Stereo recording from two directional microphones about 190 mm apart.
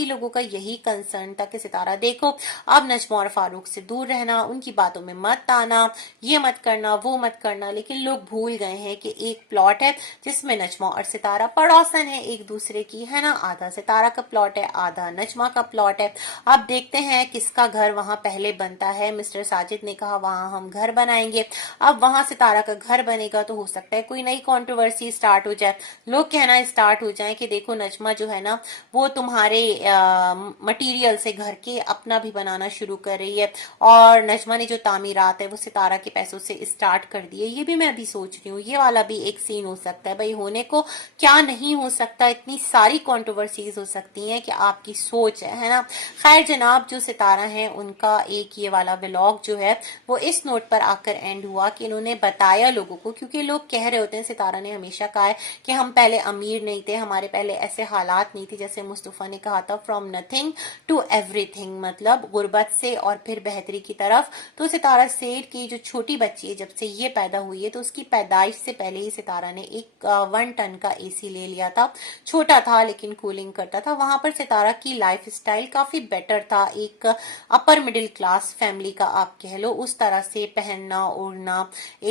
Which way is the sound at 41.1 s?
20° left (ahead or behind).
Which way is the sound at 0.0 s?
20° left (ahead or behind).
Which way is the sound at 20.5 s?
20° left (ahead or behind).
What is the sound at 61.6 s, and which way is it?
Speech, 20° left (ahead or behind).